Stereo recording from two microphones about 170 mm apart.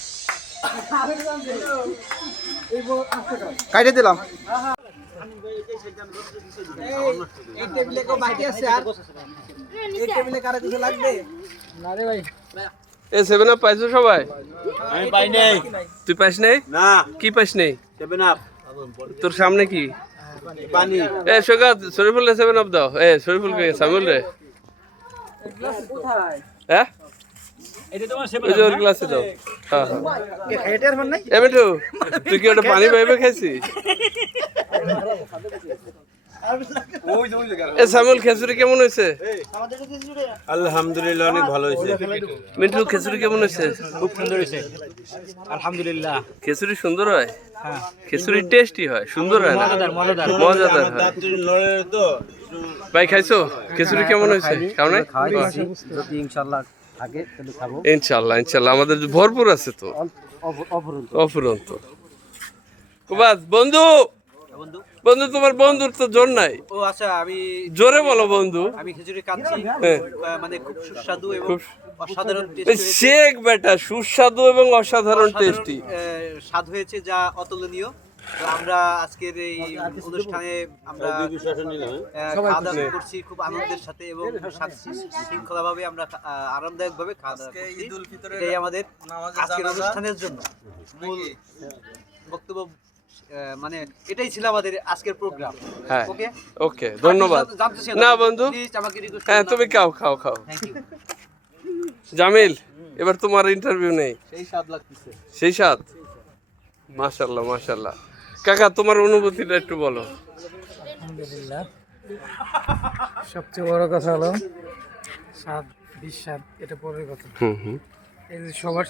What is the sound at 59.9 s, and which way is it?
Speech, 10° left (ahead or behind).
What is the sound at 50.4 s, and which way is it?
Speech, 5° left (ahead or behind).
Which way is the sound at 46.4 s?
Centre (ahead or behind).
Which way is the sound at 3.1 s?
5° left (ahead or behind).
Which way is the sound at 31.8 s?
20° left (ahead or behind).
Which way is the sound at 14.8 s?
45° left (ahead or behind).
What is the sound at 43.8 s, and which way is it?
A man's voice, 65° left (ahead or behind).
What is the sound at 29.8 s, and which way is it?
A man's voice, 35° left (ahead or behind).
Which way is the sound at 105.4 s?
Centre (ahead or behind).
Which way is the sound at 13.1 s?
25° right (ahead or behind).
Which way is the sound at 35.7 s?
75° left (ahead or behind).